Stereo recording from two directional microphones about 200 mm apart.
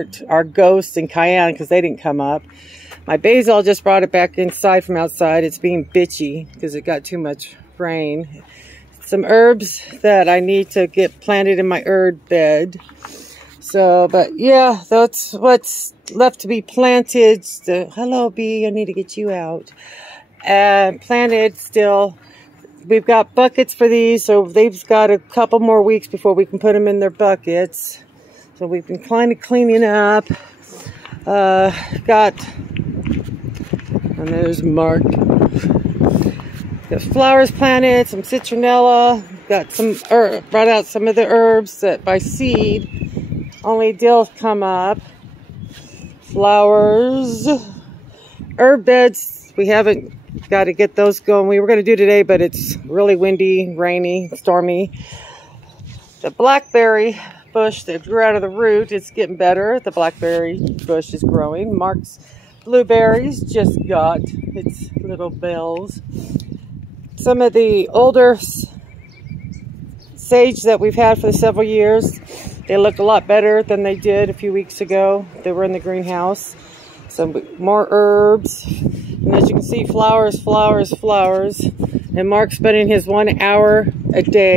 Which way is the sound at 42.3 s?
Centre (ahead or behind).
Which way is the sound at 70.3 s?
10° right (ahead or behind).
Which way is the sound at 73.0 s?
5° right (ahead or behind).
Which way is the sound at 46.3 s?
5° right (ahead or behind).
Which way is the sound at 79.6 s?
10° right (ahead or behind).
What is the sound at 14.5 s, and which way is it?
Speech, 35° right (ahead or behind).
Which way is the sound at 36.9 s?
5° right (ahead or behind).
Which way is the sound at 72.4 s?
5° right (ahead or behind).